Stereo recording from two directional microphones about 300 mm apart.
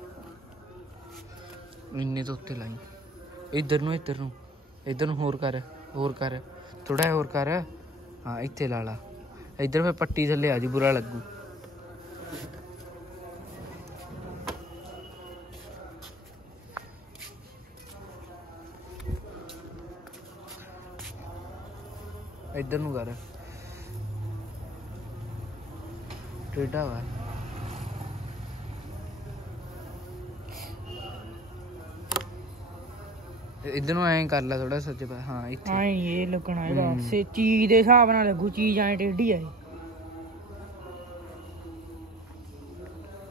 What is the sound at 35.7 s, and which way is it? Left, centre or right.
Speech, right.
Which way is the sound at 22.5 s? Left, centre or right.
Centre.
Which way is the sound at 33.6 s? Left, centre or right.
Centre.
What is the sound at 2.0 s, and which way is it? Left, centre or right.
A man's voice, centre.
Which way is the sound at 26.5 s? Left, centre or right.
Centre.